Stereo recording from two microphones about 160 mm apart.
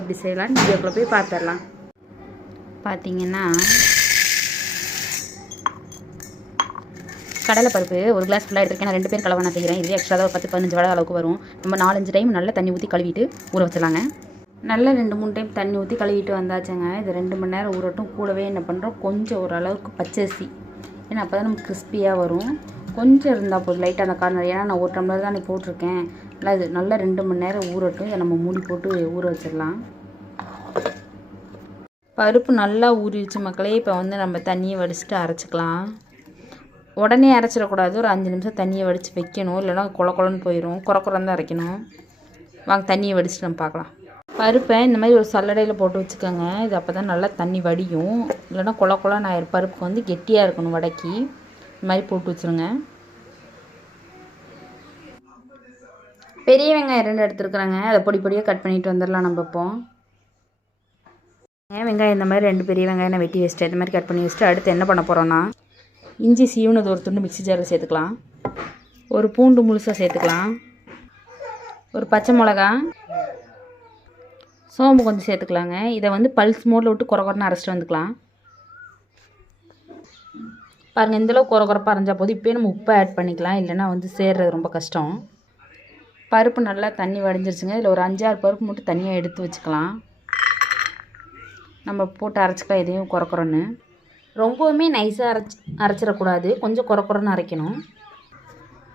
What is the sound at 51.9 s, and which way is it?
A woman's voice, 5° right (ahead or behind).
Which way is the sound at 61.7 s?
10° left (ahead or behind).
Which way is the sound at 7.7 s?
Centre (ahead or behind).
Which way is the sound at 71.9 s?
5° right (ahead or behind).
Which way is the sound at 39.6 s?
5° left (ahead or behind).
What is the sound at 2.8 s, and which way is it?
Speech, centre (ahead or behind).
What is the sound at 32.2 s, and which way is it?
A woman's voice, 5° left (ahead or behind).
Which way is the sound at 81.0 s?
Centre (ahead or behind).